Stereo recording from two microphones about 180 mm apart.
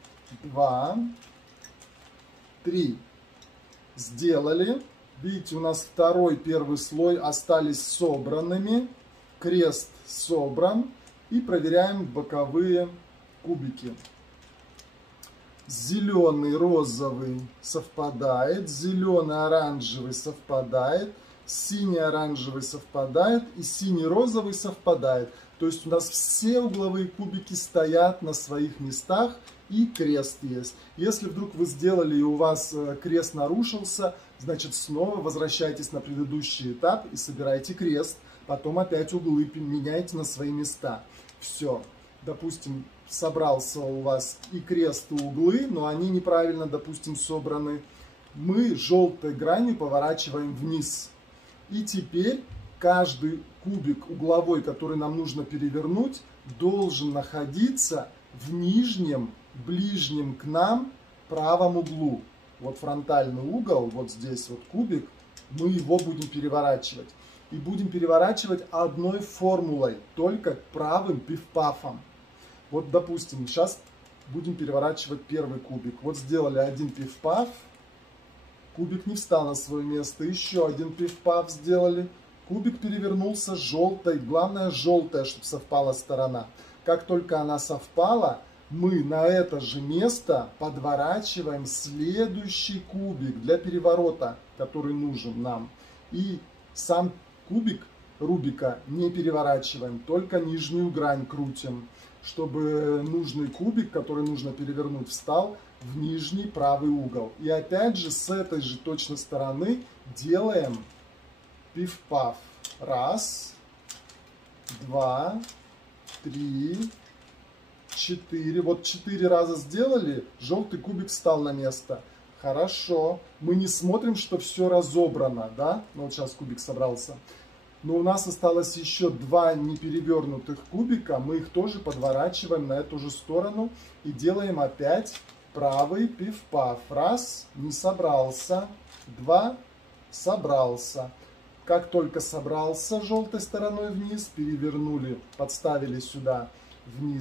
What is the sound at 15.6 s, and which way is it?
Speech, 20° left (ahead or behind).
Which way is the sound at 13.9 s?
5° left (ahead or behind).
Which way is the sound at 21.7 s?
20° left (ahead or behind).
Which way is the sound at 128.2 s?
20° left (ahead or behind).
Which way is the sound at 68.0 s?
20° left (ahead or behind).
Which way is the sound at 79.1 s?
20° left (ahead or behind).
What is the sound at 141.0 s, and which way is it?
Speech, 15° left (ahead or behind).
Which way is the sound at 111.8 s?
20° left (ahead or behind).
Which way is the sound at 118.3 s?
20° left (ahead or behind).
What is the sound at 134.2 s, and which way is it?
Speech, 20° left (ahead or behind).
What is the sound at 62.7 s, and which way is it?
A man's voice, 20° left (ahead or behind).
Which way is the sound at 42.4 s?
15° left (ahead or behind).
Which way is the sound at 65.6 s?
20° left (ahead or behind).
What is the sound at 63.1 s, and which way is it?
Speech, 20° left (ahead or behind).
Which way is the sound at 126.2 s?
15° left (ahead or behind).